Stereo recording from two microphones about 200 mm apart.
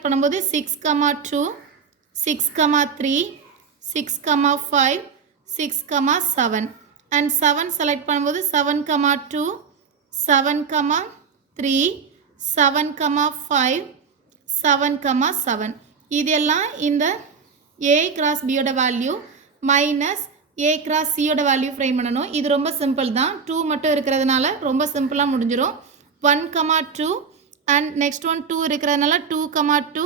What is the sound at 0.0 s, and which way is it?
A woman's voice, 35° right (ahead or behind).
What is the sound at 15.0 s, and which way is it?
A woman's voice, 35° right (ahead or behind).